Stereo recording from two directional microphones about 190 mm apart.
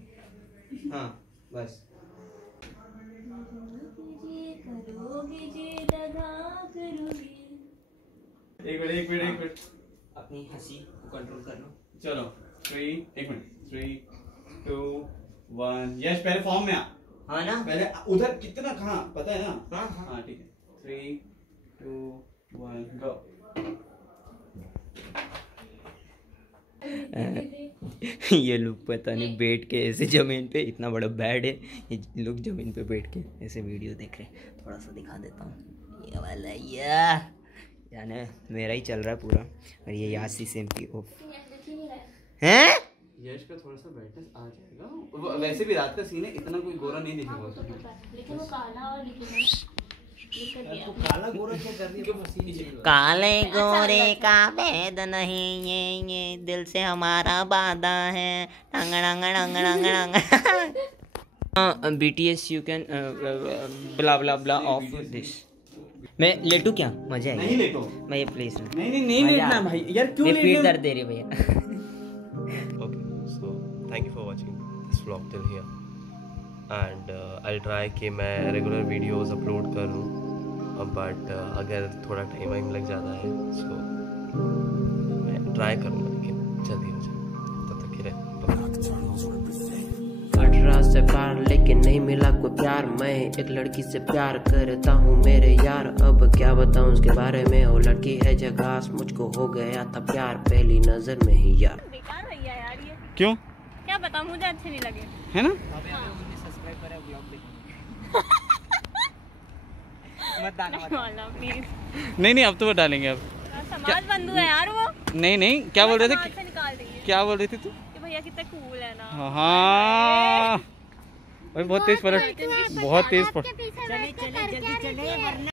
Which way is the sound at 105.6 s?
45° right (ahead or behind).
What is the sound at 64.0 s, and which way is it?
Speech, 15° left (ahead or behind).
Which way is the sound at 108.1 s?
35° right (ahead or behind).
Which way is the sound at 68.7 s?
30° right (ahead or behind).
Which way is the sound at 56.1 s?
5° left (ahead or behind).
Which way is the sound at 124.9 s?
30° right (ahead or behind).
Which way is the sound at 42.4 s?
5° left (ahead or behind).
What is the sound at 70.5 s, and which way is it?
Speech, 55° left (ahead or behind).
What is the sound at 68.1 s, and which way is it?
Speech, 5° right (ahead or behind).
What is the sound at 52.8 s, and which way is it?
Speech, 5° right (ahead or behind).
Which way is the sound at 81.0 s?
5° left (ahead or behind).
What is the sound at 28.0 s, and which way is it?
Speech, centre (ahead or behind).